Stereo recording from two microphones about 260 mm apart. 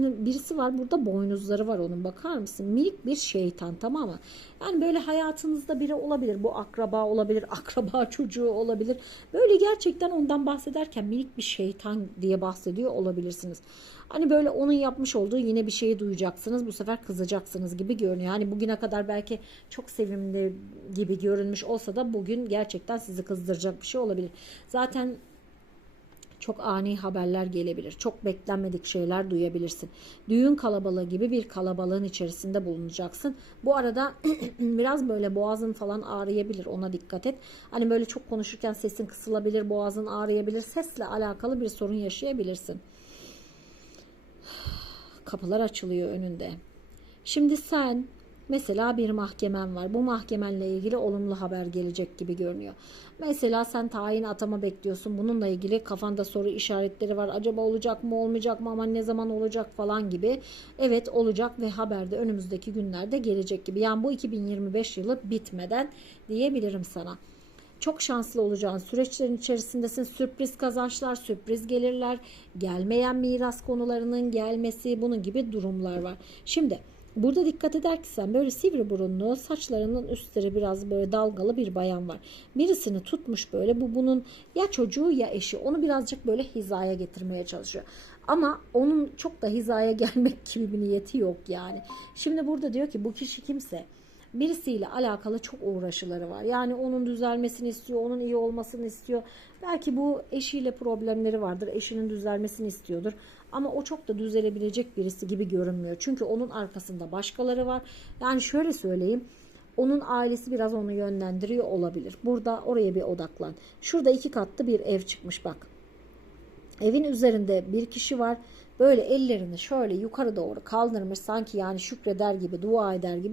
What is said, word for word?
birisi var. Burada boynuzları var onun. Bakar mısın? Minik bir şeytan, tamam mı? Yani böyle hayatınızda biri olabilir. Bu akraba olabilir. Akraba çocuğu olabilir. Böyle gerçekten ondan bahsederken minik bir şeytan diye bahsediyor olabilirsiniz. Hani böyle onun yapmış olduğu yine bir şeyi duyacaksınız. Bu sefer kızacaksınız gibi görünüyor. Hani bugüne kadar belki çok sevimli gibi görünmüş olsa da bugün gerçekten sizi kızdıracak bir şey olabilir. Zaten çok ani haberler gelebilir. Çok beklenmedik şeyler duyabilirsin. Düğün kalabalığı gibi bir kalabalığın içerisinde bulunacaksın. Bu arada biraz böyle boğazın falan ağrıyabilir. Ona dikkat et. Hani böyle çok konuşurken sesin kısılabilir, boğazın ağrıyabilir. Sesle alakalı bir sorun yaşayabilirsin. Kapılar açılıyor önünde. Şimdi sen mesela bir mahkemen var. Bu mahkemenle ilgili olumlu haber gelecek gibi görünüyor. Mesela sen tayin atama bekliyorsun. Bununla ilgili kafanda soru işaretleri var. Acaba olacak mı, olmayacak mı, ama ne zaman olacak falan gibi. Evet, olacak ve haber de önümüzdeki günlerde gelecek gibi. Yani bu iki bin yirmi beş yılı bitmeden diyebilirim sana. Çok şanslı olacağın süreçlerin içerisindesin. Sürpriz kazançlar, sürpriz gelirler, gelmeyen miras konularının gelmesi, bunun gibi durumlar var. Şimdi burada dikkat edersen böyle sivri burunlu, saçlarının üstleri biraz böyle dalgalı bir bayan var. Birisini tutmuş böyle, bu bunun ya çocuğu ya eşi. Onu birazcık böyle hizaya getirmeye çalışıyor. Ama onun çok da hizaya gelmek gibi bir niyeti yok yani. Şimdi burada diyor ki bu kişi kimse, birisiyle alakalı çok uğraşıları var. Yani onun düzelmesini istiyor, onun iyi olmasını istiyor. Belki bu eşiyle problemleri vardır, eşinin düzelmesini istiyordur. Ama o çok da düzelebilecek birisi gibi görünmüyor. Çünkü onun arkasında başkaları var. Yani şöyle söyleyeyim, onun ailesi biraz onu yönlendiriyor olabilir. Burada oraya bir odaklan. Şurada iki katlı bir ev çıkmış bak. Evin üzerinde bir kişi var. Böyle ellerini şöyle yukarı doğru kaldırmış, sanki yani şükreder gibi, dua eder gibi.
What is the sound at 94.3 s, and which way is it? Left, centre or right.
A woman's voice, centre.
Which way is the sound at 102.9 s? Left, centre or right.
Centre.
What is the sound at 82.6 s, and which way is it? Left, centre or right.
A woman's voice, centre.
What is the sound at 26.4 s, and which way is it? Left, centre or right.
A woman's voice, centre.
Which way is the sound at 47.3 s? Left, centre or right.
Centre.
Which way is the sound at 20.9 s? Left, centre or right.
Centre.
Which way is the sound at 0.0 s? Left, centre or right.
Centre.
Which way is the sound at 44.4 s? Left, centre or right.
Centre.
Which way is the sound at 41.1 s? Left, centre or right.
Centre.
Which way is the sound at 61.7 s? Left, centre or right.
Centre.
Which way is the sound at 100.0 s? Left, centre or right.
Centre.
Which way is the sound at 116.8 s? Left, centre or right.
Centre.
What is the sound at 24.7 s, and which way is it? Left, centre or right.
A woman's voice, right.